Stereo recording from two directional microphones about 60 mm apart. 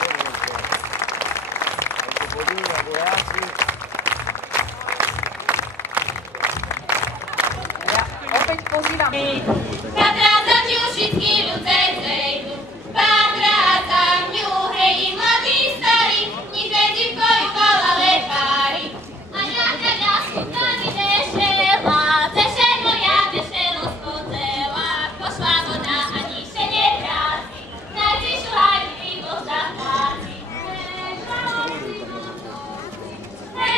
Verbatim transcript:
Ja, opäť pozývam. Padráza mňu všetky ľudze zejdu, padráza mňu, hej, mladí, starí, nikde divkoju volale pári. A žáka ľasku tady dešela, dešelo ja, dešelo spodela, pošla voda a niše netráci, najvyšla ju výboža táci.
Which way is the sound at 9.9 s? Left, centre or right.
Centre.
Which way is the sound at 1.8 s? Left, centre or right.
Left.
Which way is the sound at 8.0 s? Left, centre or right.
Left.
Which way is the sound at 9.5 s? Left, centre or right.
Centre.